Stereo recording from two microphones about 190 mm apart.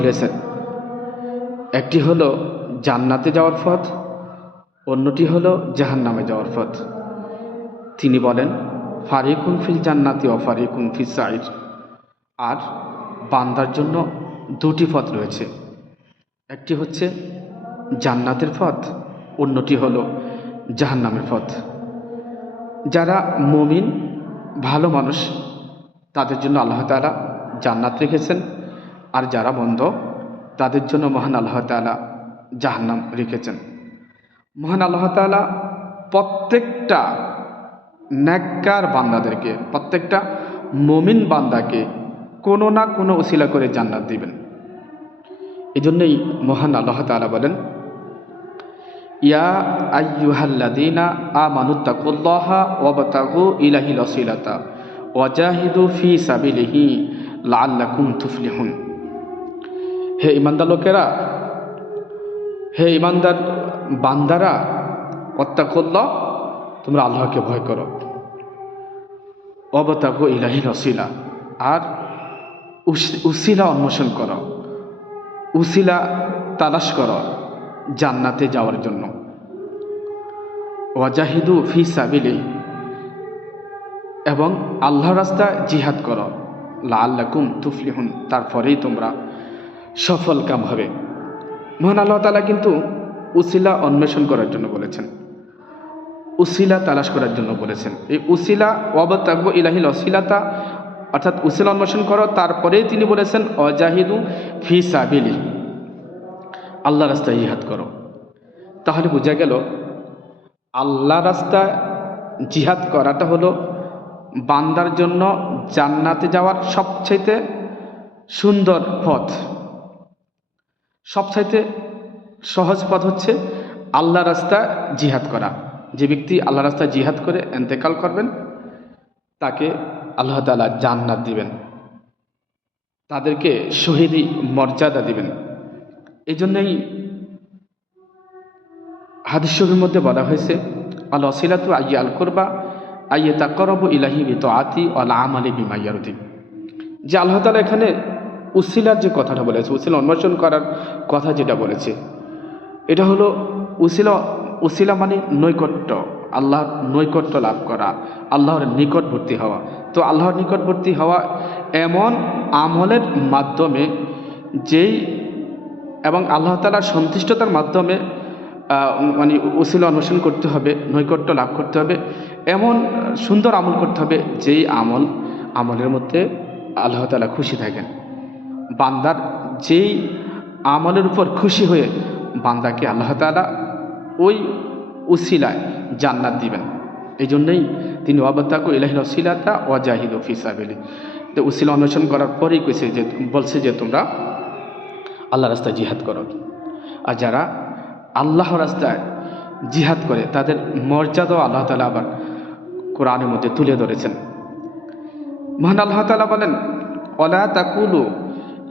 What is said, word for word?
বলেছেন, একটি হলো জান্নাতে যাওয়ার পথ, অন্যটি হলো জাহান্নামে যাওয়ার পথ। তিনি বলেন, ফারিকুন ফিল জান্নাতি ও ফারিকুন ফিস সাইর। আর বান্দার জন্য দুটি পথ রয়েছে, একটি হচ্ছে জান্নাতের পথ, অন্যটি হলো জাহান্নামের পথ। যারা মুমিন ভালো মানুষ তাদের জন্য আল্লাহ তাআলা জান্নাত রেখেছেন, আর যারা মন্দ তাদের জন্য মহান আল্লাহ তাআলা জাহান্নাম রেখেছেন। মহান আল্লাহ তাআলা প্রত্যেকটা নেককার বান্দাদেরকে, প্রত্যেকটা মুমিন বান্দাকে কোনো না কোনো উসিলা করে জান্নাত দিবেন। এই জন্যই মহান আল্লাহ তাআলা বলেন, ইয়া আইয়ুহাল্লাযীনা আমানুত্তাকুল্লাহা ওয়াবতাগু ইলাইহিল ওয়াসিলাতা ওয়াজাহিদু ফি সাবিলিহি লাআল্লাকুম তুফলিহুন। হে ঈমানদার লোকেরা, হে ঈমানদার বান্দারা, ওয়াত্তাকুল্লাহ, তোমরা আল্লাহকে ভয় করো, ওয়াবতাগু ইলাইহিল ওয়াসিলা, আর উসিলা অন্বেষণ করো, উসিলা তালাশ করো জান্নাতে যাওয়ার জন্য। ওয়াজাহিদু ফি সাবিলিহি, এবং আল্লাহর রাস্তায় জিহাদ করো, লাআল্লাকুম তুফলিহুন, তারপরেই তোমরা সফল কাম হবে। মহান আল্লাহ তাআলা কিন্তু উসিলা অন্বেষণ করার জন্য বলেছেন, উসিলা তালাশ করার জন্য বলেছেন। এই উসিলা ওয়াবতাগু ইলাইহিল ওয়াসিলাতা, অর্থাৎ উসিলা অন্বেষণ করো, তারপরেই তিনি বলেছেন ওয়াজাহিদু ফি সাবিলিহি, আল্লাহ রাস্তায় জিহাদ করো। তাহলে বোঝা গেল আল্লাহ রাস্তায় জিহাদ করাটা হলো বান্দার জন্য জান্নাতে যাওয়ার সবচাইতে সুন্দর পথ। সবচাইতে সহজ পথ হচ্ছে আল্লাহ রাস্তায় জিহাদ করা। যে ব্যক্তি আল্লাহ রাস্তায় জিহাদ করে ইন্তেকাল করবেন তাকে আল্লাহ তাআলা জান্নাত দিবেন, তাদেরকে শহীদি মর্যাদা দিবেন। এই জন্যই হাদিস শরীফের মধ্যে বলা হয়েছে, আল ওয়াসিলাতু আইয়া আল কুরবা আইয়া তাকাররাবু ইলাইহি বিতাআতি ওয়াল আমালি বিমা ইয়ারদি। যে আল্লাহ তাআলা এখানে উসিলার যে কথাটা বলেছে, উসিলা অন্বেষণ করার কথা যেটা বলেছে, এটা হলো উসিলা। উসিলা মানে নৈকট্য, আল্লাহর নৈকট্য লাভ করা, আল্লাহর নিকটবর্তী হওয়া। তো আল্লাহর নিকটবর্তী হওয়া এমন আমলের মাধ্যমে যেই এবং আল্লাহ তাআলার সন্তুষ্টতার মাধ্যমে মানে উসিলা অন্বেষণ করতে হবে, নৈকট্য লাভ করতে হবে, এমন সুন্দর আমল করতে হবে যেই আমল আমলের মধ্যে আল্লাহ তাআলা খুশি থাকেন। বান্দার যেই আমলের উপর খুশি হয়ে বান্দাকে আল্লাহ তাআলা ওই উসিলায় জান্নাত দিবেন। এই জন্যই তিনি ওয়াবতাগু ইলাইহিল ওয়াসিলাতা ওয়াজাহিদু ফি সাবিলিহি, তো উসিলা অন্বেষণ করার পরেই কইছে যে বলছে যে তোমরা আল্লাহ রাস্তায় জিহাদ করো। আর যারা আল্লাহর রাস্তায় জিহাদ করে তাদের মর্যাদাও আল্লাহ তাআলা আবার কোরআনের মধ্যে তুলে ধরেছেন। মহান আল্লাহ তাআলা বলেন, ওয়ালা তাকুলু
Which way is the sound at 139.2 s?
Centre (ahead or behind).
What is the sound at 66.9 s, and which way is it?
A man's voice, 10° right (ahead or behind).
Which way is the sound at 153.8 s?
5° right (ahead or behind).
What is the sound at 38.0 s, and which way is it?
A man's voice, 5° right (ahead or behind).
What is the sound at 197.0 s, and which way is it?
A man's voice, 5° right (ahead or behind).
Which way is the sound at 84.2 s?
5° right (ahead or behind).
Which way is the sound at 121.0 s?
5° right (ahead or behind).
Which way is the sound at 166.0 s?
5° right (ahead or behind).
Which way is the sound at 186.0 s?
5° right (ahead or behind).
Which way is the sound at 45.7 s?
5° right (ahead or behind).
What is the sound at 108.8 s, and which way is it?
A man's voice, centre (ahead or behind).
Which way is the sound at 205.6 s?
5° right (ahead or behind).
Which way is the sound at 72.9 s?
5° right (ahead or behind).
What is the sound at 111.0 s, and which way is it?
A man's voice, 5° right (ahead or behind).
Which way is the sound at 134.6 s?
5° right (ahead or behind).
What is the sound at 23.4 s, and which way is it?
A man's voice, 10° right (ahead or behind).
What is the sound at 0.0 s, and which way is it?
A man's voice, 5° right (ahead or behind).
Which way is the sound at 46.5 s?
5° right (ahead or behind).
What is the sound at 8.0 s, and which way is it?
A man's voice, 10° right (ahead or behind).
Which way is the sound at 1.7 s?
5° right (ahead or behind).